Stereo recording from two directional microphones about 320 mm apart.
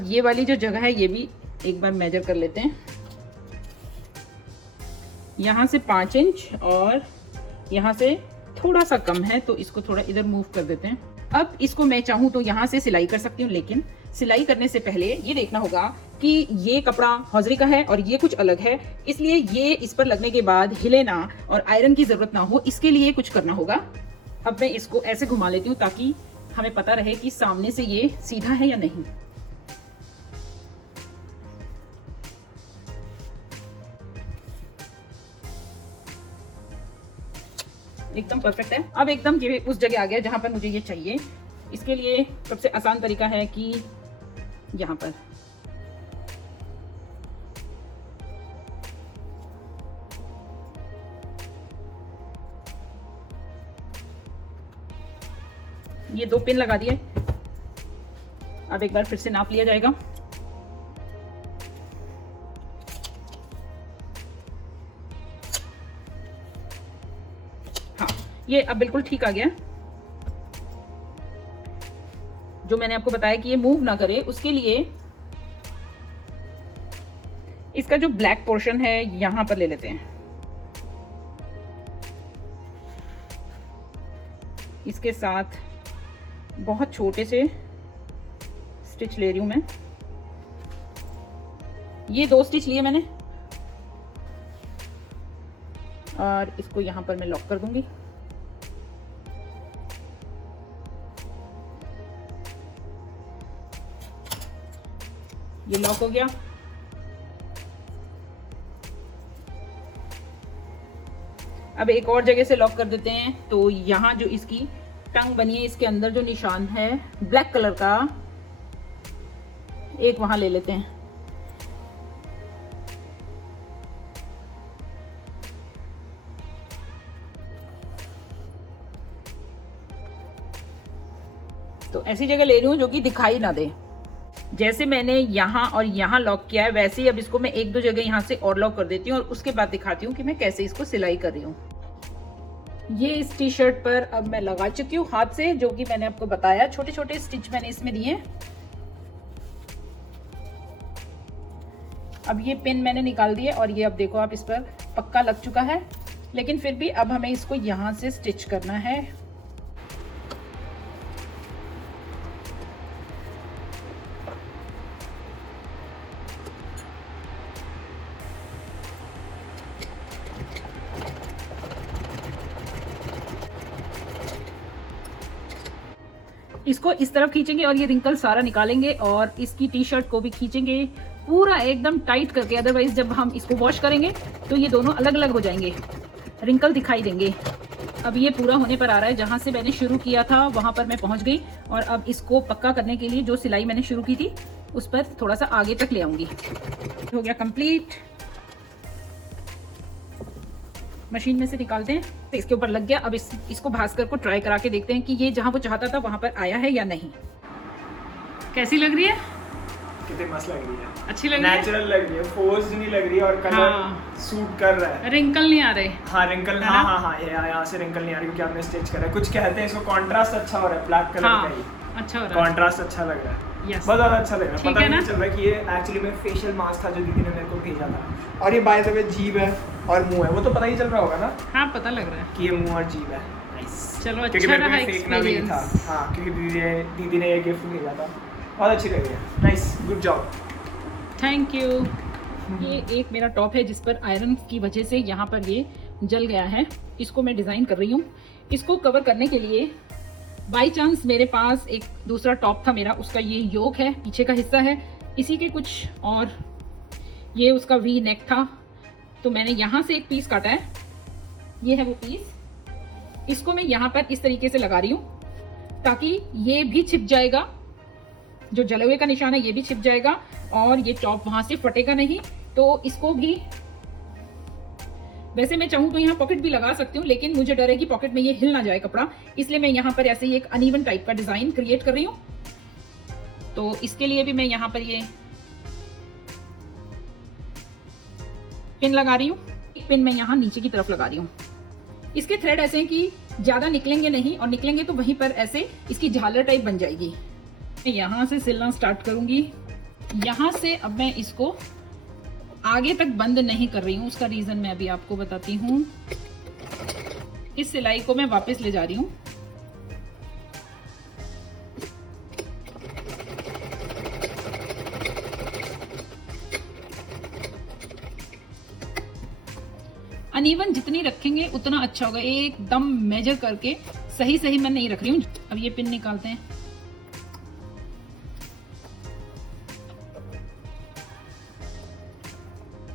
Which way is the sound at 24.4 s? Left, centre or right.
Centre.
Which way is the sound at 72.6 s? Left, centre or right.
Centre.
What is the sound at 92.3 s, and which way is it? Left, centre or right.
Speech, centre.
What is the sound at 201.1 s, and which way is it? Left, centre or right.
Speech, centre.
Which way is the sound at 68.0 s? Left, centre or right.
Centre.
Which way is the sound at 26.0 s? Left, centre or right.
Right.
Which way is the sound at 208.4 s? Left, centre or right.
Centre.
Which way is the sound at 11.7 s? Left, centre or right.
Centre.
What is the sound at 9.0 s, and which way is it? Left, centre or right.
Speech, centre.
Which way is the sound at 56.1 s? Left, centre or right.
Centre.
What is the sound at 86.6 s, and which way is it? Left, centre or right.
A woman's voice, centre.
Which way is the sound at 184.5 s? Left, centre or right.
Centre.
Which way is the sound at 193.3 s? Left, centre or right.
Centre.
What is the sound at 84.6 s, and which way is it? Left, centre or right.
Speech, centre.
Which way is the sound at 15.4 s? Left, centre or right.
Centre.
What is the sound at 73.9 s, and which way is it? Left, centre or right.
Speech, centre.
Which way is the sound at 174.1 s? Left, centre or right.
Centre.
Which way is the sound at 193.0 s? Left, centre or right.
Centre.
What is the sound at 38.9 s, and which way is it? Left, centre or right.
A woman's voice, centre.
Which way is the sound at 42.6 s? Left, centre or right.
Centre.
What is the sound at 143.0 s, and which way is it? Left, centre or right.
A woman's voice, centre.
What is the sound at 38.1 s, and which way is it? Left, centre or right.
Speech, left.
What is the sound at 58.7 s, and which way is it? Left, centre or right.
Speech, centre.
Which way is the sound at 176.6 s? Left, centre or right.
Centre.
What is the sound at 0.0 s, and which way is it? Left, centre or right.
Speech, centre.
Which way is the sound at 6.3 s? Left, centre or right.
Centre.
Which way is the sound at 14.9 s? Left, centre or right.
Centre.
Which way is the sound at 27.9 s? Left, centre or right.
Centre.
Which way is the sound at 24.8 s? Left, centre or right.
Centre.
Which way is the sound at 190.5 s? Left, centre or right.
Centre.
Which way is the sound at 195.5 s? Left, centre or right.
Centre.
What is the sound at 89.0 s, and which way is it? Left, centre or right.
A woman's voice, centre.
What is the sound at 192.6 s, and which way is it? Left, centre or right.
Speech, centre.